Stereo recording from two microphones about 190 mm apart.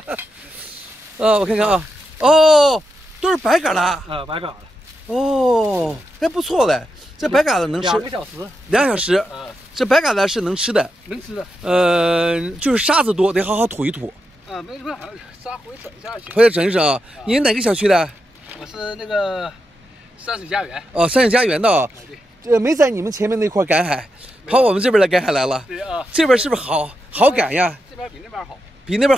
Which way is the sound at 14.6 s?
Centre (ahead or behind).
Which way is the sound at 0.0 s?
10° right (ahead or behind).